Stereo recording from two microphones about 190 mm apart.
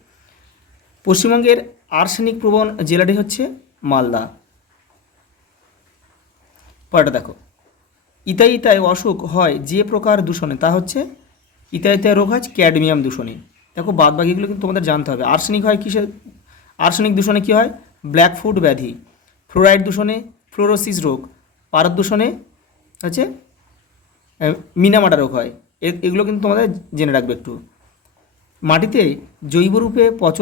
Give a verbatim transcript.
পশ্চিমবঙ্গের আর্সেনিক প্রবণ জেলাটি হচ্ছে মালদা। পরেরটা দেখো, ইতাই ইতাই অসুখ হয় যে প্রকার দূষণে, তা হচ্ছে ইতাই ইতাই রোগ হয় ক্যাডমিয়াম দূষণে। দেখো বাদ বাকিগুলো কিন্তু তোমাদের জানতে হবে। আর্সেনিক হয় কিসের, আর্সেনিক দূষণে কী হয়, ব্ল্যাক ফুট ব্যাধি। ফ্লোরাইড দূষণে ফ্লোরোসিস রোগ। পারদ দূষণে হচ্ছে মিনামাটা রোগ হয়। এগুলো কিন্তু তোমাদের জেনে রাখবে একটু। মাটিতে জৈব রূপে পচন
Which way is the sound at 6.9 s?
45° left (ahead or behind).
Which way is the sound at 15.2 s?
45° left (ahead or behind).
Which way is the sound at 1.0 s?
45° left (ahead or behind).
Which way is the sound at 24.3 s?
45° left (ahead or behind).